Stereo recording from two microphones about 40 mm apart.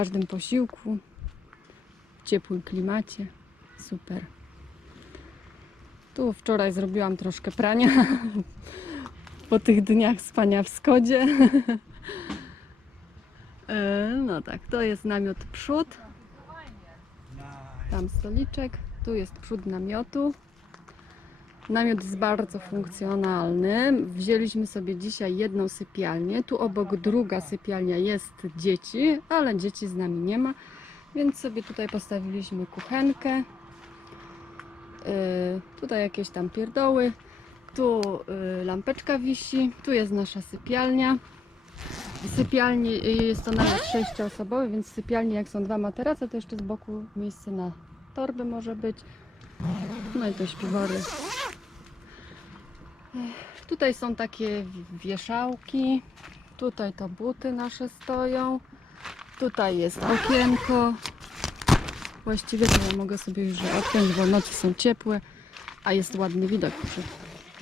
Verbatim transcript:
W każdym posiłku, w ciepłym klimacie. Super. Tu wczoraj zrobiłam troszkę prania po tych dniach spania w Skodzie. No tak, to jest namiot przód. Tam stoliczek. Tu jest przód namiotu. Namiot jest bardzo funkcjonalny. Wzięliśmy sobie dzisiaj jedną sypialnię. Tu obok druga sypialnia jest dzieci, ale dzieci z nami nie ma. Więc sobie tutaj postawiliśmy kuchenkę. Yy, tutaj jakieś tam pierdoły. Tu yy, lampeczka wisi. Tu jest nasza sypialnia. W sypialni jest to namiot sześcioosobowy, więc w sypialni jak są dwa materace, to jeszcze z boku miejsce na torby może być. No i to śpiwory. Tutaj są takie wieszałki. Tutaj to buty nasze stoją. Tutaj jest okienko. Właściwie to ja mogę sobie już odpiąć, bo nocy są ciepłe, a jest ładny widok.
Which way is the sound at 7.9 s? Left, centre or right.
Right.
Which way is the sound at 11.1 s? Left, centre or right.
Right.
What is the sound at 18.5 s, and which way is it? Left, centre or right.
Speech, right.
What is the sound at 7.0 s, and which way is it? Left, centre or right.
Speech, right.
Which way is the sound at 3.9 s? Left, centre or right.
Right.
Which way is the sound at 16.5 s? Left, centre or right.
Right.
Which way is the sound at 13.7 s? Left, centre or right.
Right.